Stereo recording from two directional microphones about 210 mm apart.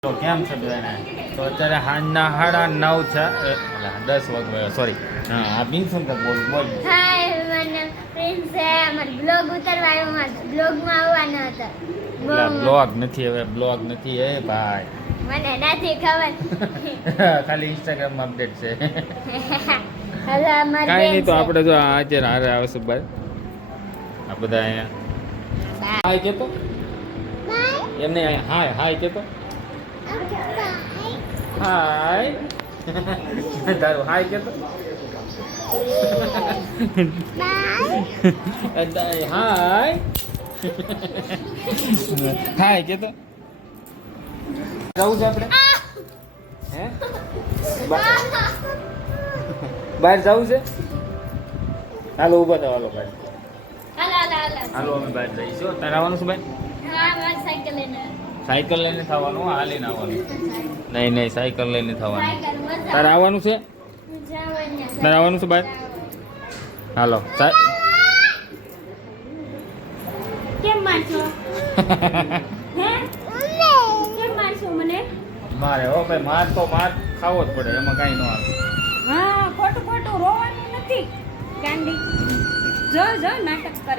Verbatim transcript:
તો કેમ છે બેને? તો અત્યારે સાંજના સાડા નવ છે, દસ વાગે. સોરી, હા આ પ્રિન્સેસ તક બોલ બોલ. હાય મને પ્રિન્સ છે. અમાર બ્લોગ ઉતારવા આવ્યો હતો, બ્લોગમાં આવવાનો હતો. બ્લોગ નથી, હવે બ્લોગ નથી એ ભાઈ, મને નથી ખબર. ખાલી ઇન્સ્ટાગ્રામ માં અપડેટ છે. હાલો અમાર કાઈ નહીં. તો આપણે જો આજે હારે આવશે ભાઈ આ બધા અહીંયા. હાય કેતો એમને હાય હાય કેતો હાય. તારું હાય કેતો બાય હાય હાય કેતો. જવું છે આપણે? હે બહાર જવું છે? હાલો ઉભા થાવ. હાલો ભાઈ, હાલો અમે બહાર જઈશું. તારે આવવાનું છે ભાઈ? સાયકલ લઈને સાયકલ લઈને થવાનું, હાલીને આવવાનું? નહીં નહીં, સાયકલ લઈને થવાનું. તારે આવવાનું છે? તારે આવવાનું છે ભાઈ? હાલો. કેમ મારશો? કેમ મારશો મને? મારે હો ભાઈ, માર તો માર ખાવો જ પડે, એમાં કાંઈ ન આવે. હા ખોટું ખોટું રોવાનું નથી ગાંડી. જો જો નાટક કરે.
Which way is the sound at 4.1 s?
25° left (ahead or behind).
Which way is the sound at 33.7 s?
10° left (ahead or behind).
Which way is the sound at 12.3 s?
10° left (ahead or behind).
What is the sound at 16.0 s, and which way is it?
Speech, 10° left (ahead or behind).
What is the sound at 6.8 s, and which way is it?
Child singing, 5° left (ahead or behind).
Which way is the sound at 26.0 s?
20° left (ahead or behind).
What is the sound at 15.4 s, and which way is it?
A man's voice, 5° right (ahead or behind).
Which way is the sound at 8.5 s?
5° left (ahead or behind).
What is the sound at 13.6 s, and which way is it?
Speech, 25° left (ahead or behind).